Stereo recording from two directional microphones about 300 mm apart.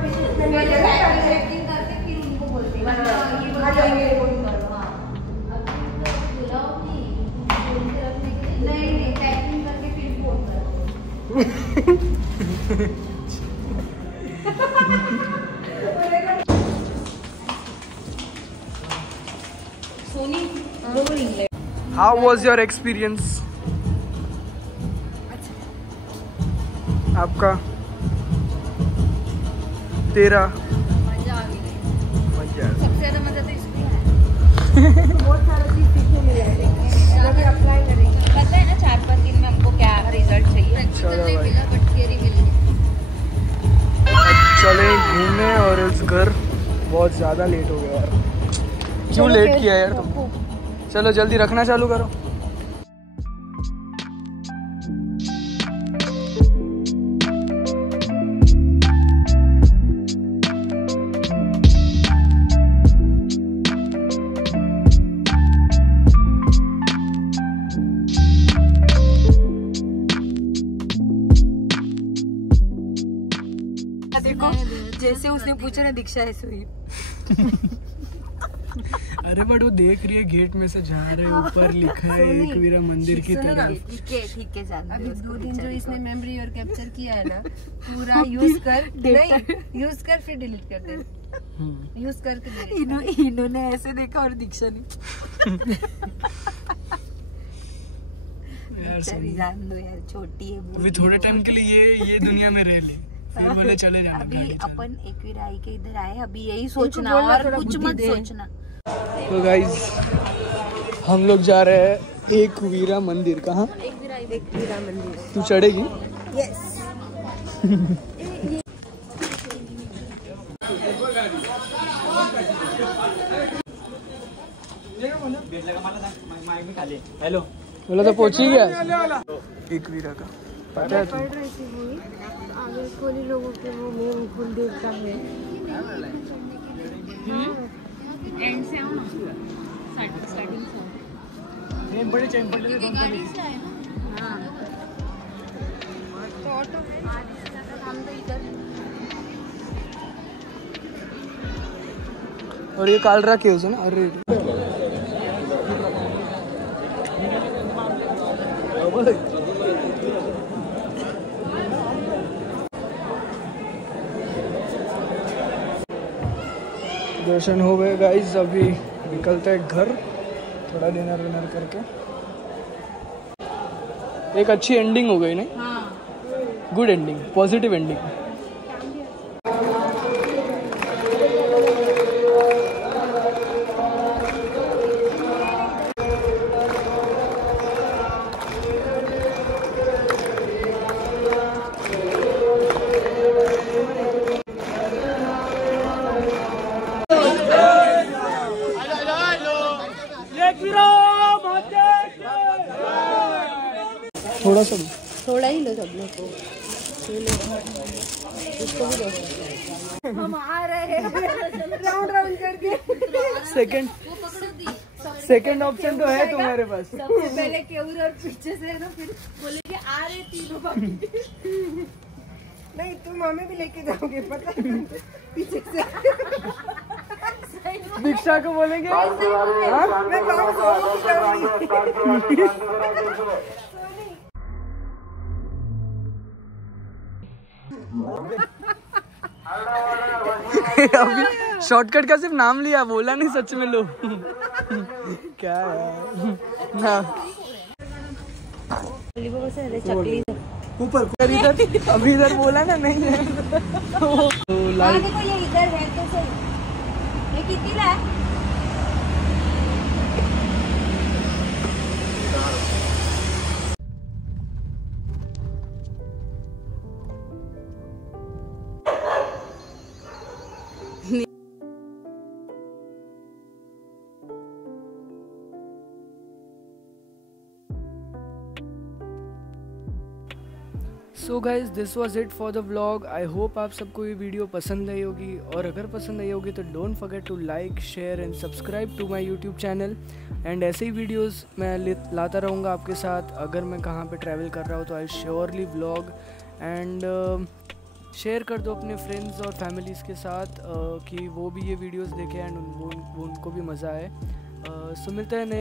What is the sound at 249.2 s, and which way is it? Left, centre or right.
Speech, centre.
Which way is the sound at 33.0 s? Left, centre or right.
Right.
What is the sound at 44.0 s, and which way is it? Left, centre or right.
Speech, centre.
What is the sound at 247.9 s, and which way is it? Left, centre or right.
Music, centre.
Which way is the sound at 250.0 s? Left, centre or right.
Centre.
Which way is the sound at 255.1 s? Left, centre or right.
Left.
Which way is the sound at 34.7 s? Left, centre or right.
Centre.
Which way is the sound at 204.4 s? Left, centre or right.
Left.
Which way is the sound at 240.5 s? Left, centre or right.
Centre.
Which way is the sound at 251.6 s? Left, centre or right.
Left.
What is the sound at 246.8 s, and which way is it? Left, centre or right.
Speech, centre.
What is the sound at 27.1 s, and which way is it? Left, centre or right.
Speech, centre.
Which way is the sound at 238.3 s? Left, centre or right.
Right.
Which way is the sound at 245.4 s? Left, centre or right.
Centre.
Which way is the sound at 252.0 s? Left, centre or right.
Centre.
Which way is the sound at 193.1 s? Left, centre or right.
Centre.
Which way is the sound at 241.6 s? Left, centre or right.
Centre.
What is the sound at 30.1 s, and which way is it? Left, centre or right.
Speech, centre.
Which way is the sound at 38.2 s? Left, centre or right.
Right.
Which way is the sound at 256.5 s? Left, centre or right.
Centre.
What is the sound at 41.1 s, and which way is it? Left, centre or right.
Speech, right.